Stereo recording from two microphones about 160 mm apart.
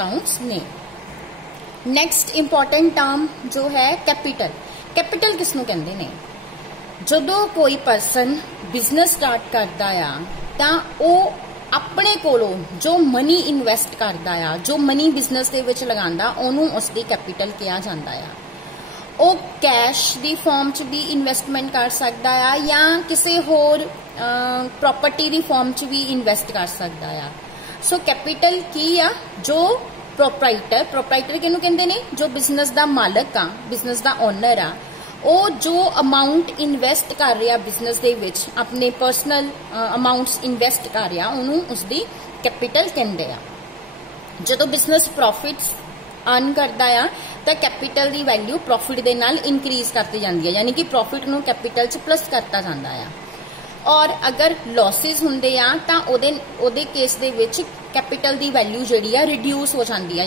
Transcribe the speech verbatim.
Accounts ने। Next important term जो है कैपिटल। कैपिटल किसनू कहंदे ने? जदों कोई परसन बिजनेस स्टार्ट करता आ तां ओह अपने कोलों जो मनी इन्वेस्ट करता आ, जो मनी बिजनेस दे विच लगांदा, ओनू उसदी कैपिटल कहा जांदा आ। ਉਹ कैश ਦੀ फॉर्म च भी इन्वेस्टमेंट कर सकता है या किसी होर प्रॉपर्टी की फॉर्म च भी इन्वेस्ट कर सकता है। सो कैपिटल की आ? जो प्रोपराइटर, प्रोपराइटर किहनू कहंदे ने? जो बिजनेस का मालक आ, बिजनेस का ओनर आ, वो जो अमाउंट इन्वेस्ट कर रहा बिजनेस दे विच, अपने परसनल अमाउंट्स इन्वेस्ट कर रहा, उन्होंने उसकी कैपिटल कहंदे आ। जदों बिजनेस प्रॉफिट्स अर्न करता है तो कैपिटल की वैल्यू प्रॉफिट के नाल इनक्रीज करती जाती है, यानी कि प्रॉफिट नू कैपिटल च प्लस करता जाता है। और अगर लॉसिस होंदे आ तां ओदे ओदे केस दे विच कैपिटल की वैल्यू जिहड़ी आ रिड्यूस हो जाती है।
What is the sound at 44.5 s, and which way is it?
A woman's voice, 25° left (ahead or behind).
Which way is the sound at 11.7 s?
30° left (ahead or behind).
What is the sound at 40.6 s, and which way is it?
A woman's voice, 30° left (ahead or behind).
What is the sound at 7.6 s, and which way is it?
A woman's voice, 30° left (ahead or behind).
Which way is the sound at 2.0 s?
30° left (ahead or behind).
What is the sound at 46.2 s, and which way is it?
A woman's voice, 30° left (ahead or behind).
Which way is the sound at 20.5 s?
25° left (ahead or behind).